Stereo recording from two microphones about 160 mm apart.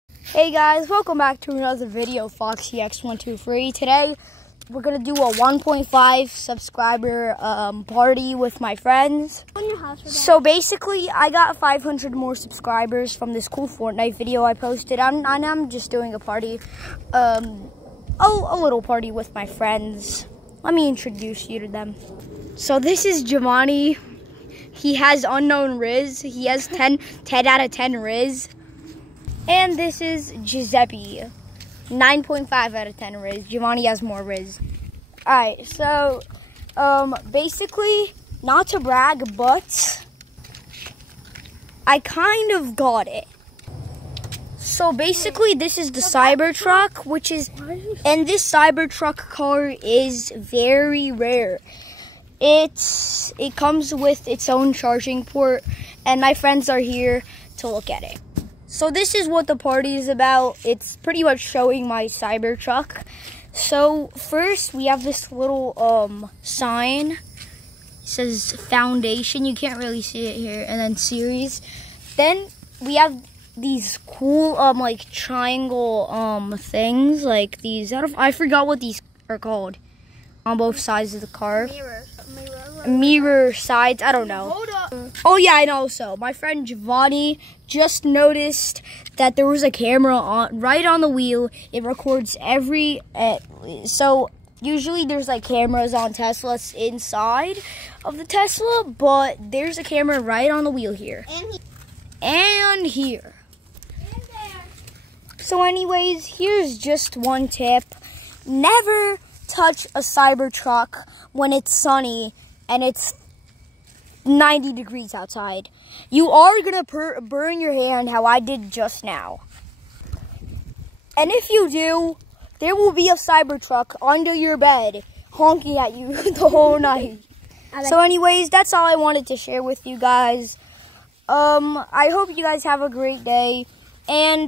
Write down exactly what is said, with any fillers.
Hey guys, welcome back to another video, Foxy X one two three. Today we're gonna do a one point five subscriber um, party with my friends. On your house so basically, I got five hundred more subscribers from this cool Fortnite video I posted. I'm, I'm just doing a party, um, a, a little party with my friends. Let me introduce you to them. So this is Giovanni. He has unknown Riz. He has ten, ten out of ten Riz. And this is Giuseppe. nine point five out of ten Riz. Giovanni has more Riz. Alright, so um, basically, not to brag, but I kind of got it. So basically, this is the Cybertruck, which is, and this Cybertruck car is very rare. It's, it comes with its own charging port, and my friends are here to look at it. So this is what the party is about. It's pretty much showing my Cybertruck. So first we have this little um, sign. It says Foundation. You can't really see it here. And then Series. Then we have these cool um like triangle um things, like these. I, don't, I forgot what these are called. On both sides of the car. Mirror. Mirror. Mirror sides. I don't know. Hold up. Oh yeah, I know. So my friend Giovanni just noticed that there was a camera on right on the wheel. It records every. Uh, so usually there's like cameras on Teslas inside of the Tesla, but there's a camera right on the wheel here and, he and here. And there. So, anyways, here's just one tip: never touch a Cybertruck when it's sunny and it's ninety degrees outside. You are gonna per burn your hand how I did just now. And if you do, there will be a Cybertruck under your bed honking at you the whole night. Like so anyways, that's all I wanted to share with you guys. Um, I hope you guys have a great day. And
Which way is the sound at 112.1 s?
15° left (ahead or behind).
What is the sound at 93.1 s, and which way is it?
Speech, 20° left (ahead or behind).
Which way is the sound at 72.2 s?
25° left (ahead or behind).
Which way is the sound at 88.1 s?
10° left (ahead or behind).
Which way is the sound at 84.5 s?
Centre (ahead or behind).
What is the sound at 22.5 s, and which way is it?
A woman's voice, centre (ahead or behind).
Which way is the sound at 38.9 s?
15° left (ahead or behind).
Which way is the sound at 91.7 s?
25° left (ahead or behind).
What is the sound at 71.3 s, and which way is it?
Speech, 45° left (ahead or behind).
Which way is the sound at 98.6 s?
25° left (ahead or behind).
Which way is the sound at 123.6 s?
30° left (ahead or behind).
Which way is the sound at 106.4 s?
5° left (ahead or behind).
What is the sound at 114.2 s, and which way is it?
A woman's voice, 15° left (ahead or behind).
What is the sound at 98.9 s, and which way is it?
A woman's voice, 5° left (ahead or behind).